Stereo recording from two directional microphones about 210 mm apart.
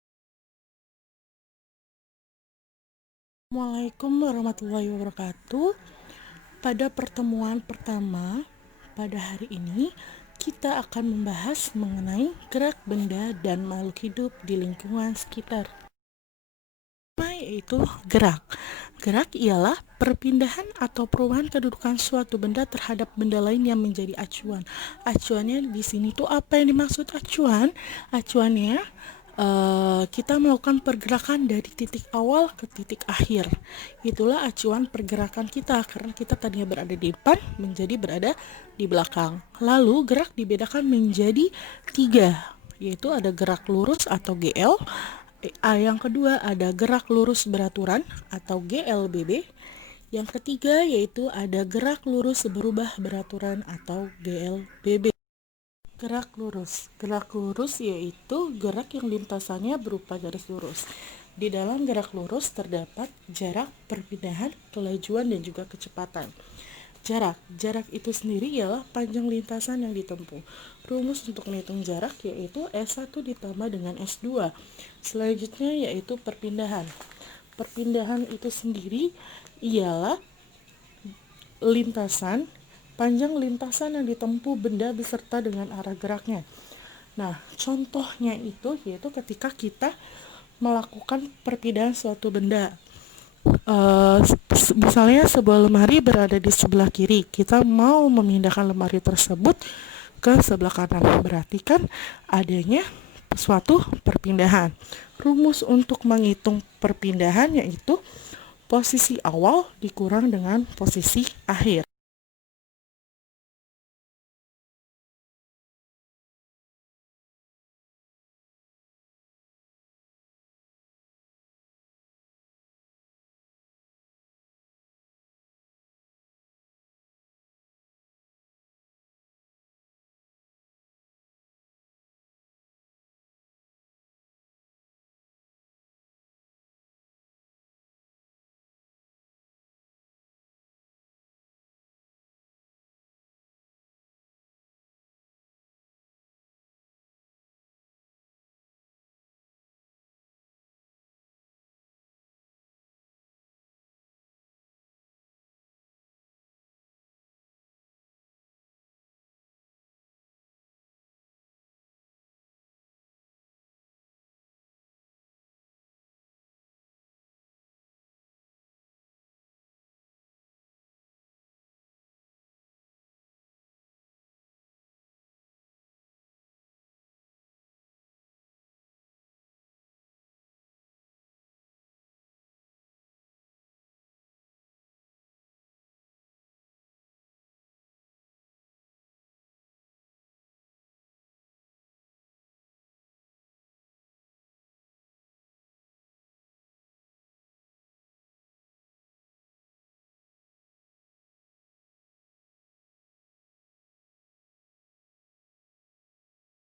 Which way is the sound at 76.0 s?
25° left (ahead or behind).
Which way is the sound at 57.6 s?
25° left (ahead or behind).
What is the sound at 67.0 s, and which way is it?
Speech, 30° left (ahead or behind).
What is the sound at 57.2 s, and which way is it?
Speech, 10° left (ahead or behind).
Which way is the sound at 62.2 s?
25° left (ahead or behind).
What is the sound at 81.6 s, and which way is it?
Speech, 25° left (ahead or behind).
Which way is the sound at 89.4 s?
55° left (ahead or behind).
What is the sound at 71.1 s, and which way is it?
Speech, 30° left (ahead or behind).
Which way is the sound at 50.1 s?
30° left (ahead or behind).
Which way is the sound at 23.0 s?
50° left (ahead or behind).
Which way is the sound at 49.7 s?
15° left (ahead or behind).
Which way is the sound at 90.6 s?
25° left (ahead or behind).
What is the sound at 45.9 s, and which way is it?
Speech, 45° left (ahead or behind).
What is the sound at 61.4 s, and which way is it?
Speech, 45° left (ahead or behind).